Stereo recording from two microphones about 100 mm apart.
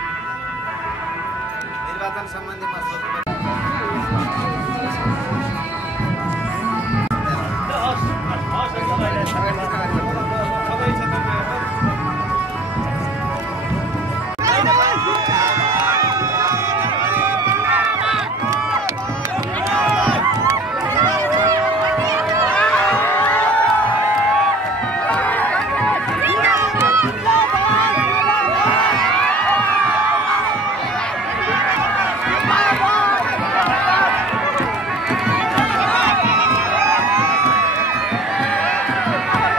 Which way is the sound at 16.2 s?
30° right (ahead or behind).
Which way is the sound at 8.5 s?
10° right (ahead or behind).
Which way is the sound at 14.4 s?
35° right (ahead or behind).